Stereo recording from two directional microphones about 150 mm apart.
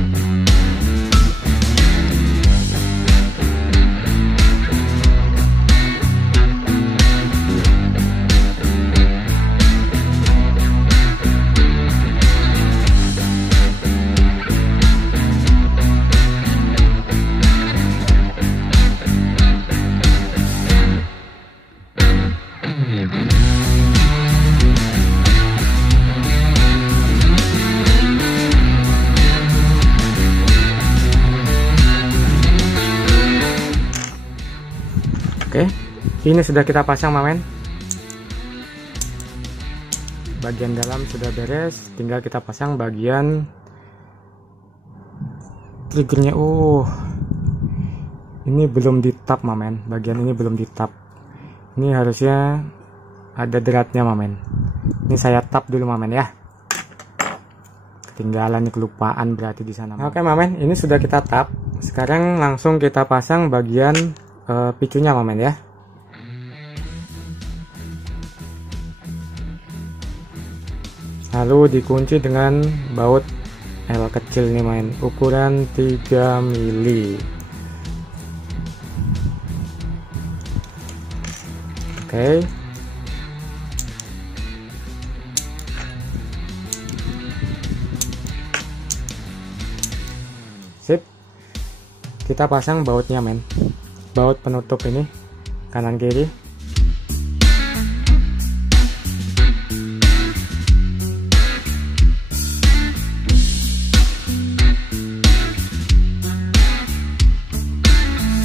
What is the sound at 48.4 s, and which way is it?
Speech, 15° right (ahead or behind).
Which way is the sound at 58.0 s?
20° right (ahead or behind).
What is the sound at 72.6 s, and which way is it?
Speech, centre (ahead or behind).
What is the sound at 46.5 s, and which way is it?
Speech, 25° right (ahead or behind).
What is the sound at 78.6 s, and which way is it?
Music, centre (ahead or behind).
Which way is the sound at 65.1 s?
20° right (ahead or behind).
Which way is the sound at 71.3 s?
10° right (ahead or behind).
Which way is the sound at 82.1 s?
15° right (ahead or behind).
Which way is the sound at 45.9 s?
40° right (ahead or behind).